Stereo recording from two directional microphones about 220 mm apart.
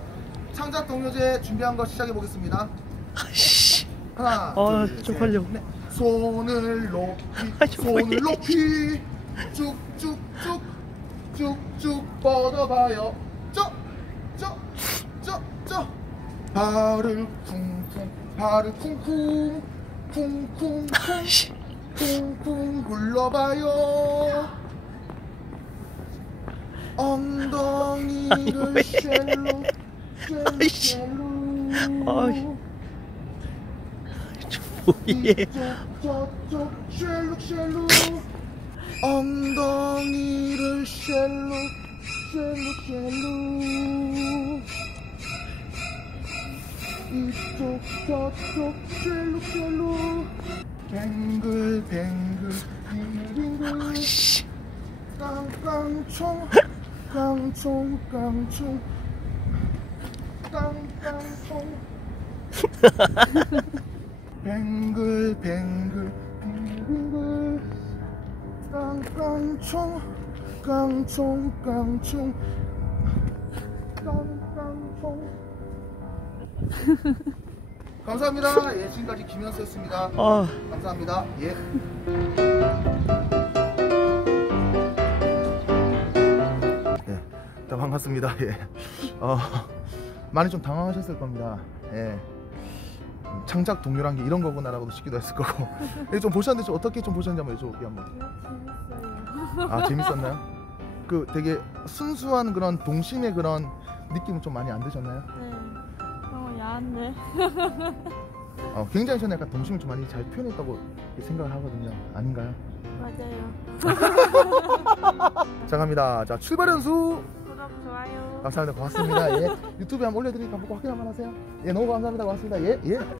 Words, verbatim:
창작 동료제 준비한 거 시작해 보겠습니다. 하나, 아, 둘, 쪽팔려. 셋, 넷. 손을 높이, 손을 높이, 쭉쭉쭉, 쭉쭉 뻗어봐요. 쭉, 쭉, 쭉, 쭉. 발을 쿵쿵, 발을 쿵쿵, 쿵쿵쿵, 쿵쿵 굴러봐요. 엉덩이를 쉘로, 쉘로, 쉘로. 이쪽 저쪽 쉘룩 쉘룩. 엉덩이를 쉘룩 쉘룩 쉘룩. 이쪽 저쪽 쉘룩 쉘룩. 뱅글 뱅글 빙글빙글. 깡깡총 깡총 깡총 깡깡총. 뱅글 뱅글 빙글빙글. 깡깡총 깡총 깡총 깡깡총. 감사합니다. 예, 지금까지 김현수였습니다. 어. 감사합니다. 예. 예, 다 반갑습니다. 예. 어, 많이 좀 당황하셨을 겁니다. 예. 창작 동료란 게 이런 거구나라고도 싶기도 했을 거고. 좀 보셨는데 좀 어떻게 좀 보셨는지 한번 여쭤볼게요. 한번. 아, 재밌었나요? 그 되게 순수한 그런 동심의 그런 느낌은 좀 많이 안 드셨나요? 네. 너무 야한데. 어, 굉장히 저는 약간 동심을 좀 많이 잘 표현했다고 생각을 하거든요. 아닌가요? 맞아요. 자, 갑니다. 자, 출발 연수. 구독, 좋아요. 감사합니다. 고맙습니다. 예. 유튜브에 한번 올려드리니까 한번 확인 한번 하세요. 예, 너무 감사합니다. 고맙습니다. 예, 예.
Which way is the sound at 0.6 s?
Centre (ahead or behind).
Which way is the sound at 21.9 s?
Centre (ahead or behind).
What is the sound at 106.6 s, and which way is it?
Speech, 20° left (ahead or behind).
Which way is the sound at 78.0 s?
Centre (ahead or behind).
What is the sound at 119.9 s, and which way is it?
Speech, 5° right (ahead or behind).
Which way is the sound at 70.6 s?
10° right (ahead or behind).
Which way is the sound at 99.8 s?
20° left (ahead or behind).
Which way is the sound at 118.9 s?
15° left (ahead or behind).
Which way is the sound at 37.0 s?
5° right (ahead or behind).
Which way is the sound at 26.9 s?
Centre (ahead or behind).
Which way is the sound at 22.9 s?
Centre (ahead or behind).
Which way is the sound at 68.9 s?
10° right (ahead or behind).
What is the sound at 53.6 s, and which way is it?
Owl, 5° left (ahead or behind).